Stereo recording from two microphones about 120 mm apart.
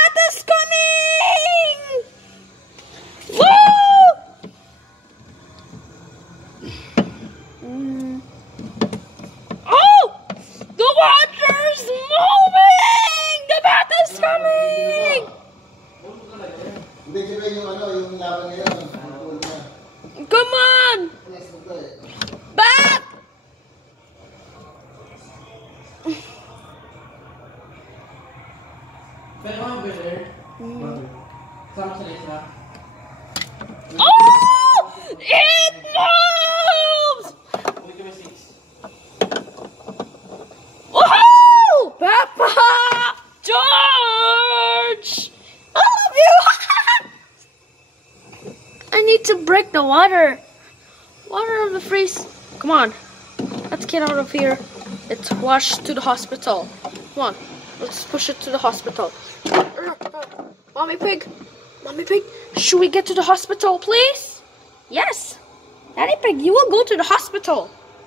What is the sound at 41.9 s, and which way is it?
Snicker, 15° left (ahead or behind).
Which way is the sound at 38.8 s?
15° left (ahead or behind).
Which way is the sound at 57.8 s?
10° right (ahead or behind).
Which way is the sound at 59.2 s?
25° right (ahead or behind).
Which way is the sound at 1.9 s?
15° right (ahead or behind).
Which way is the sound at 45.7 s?
15° right (ahead or behind).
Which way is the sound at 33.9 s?
15° right (ahead or behind).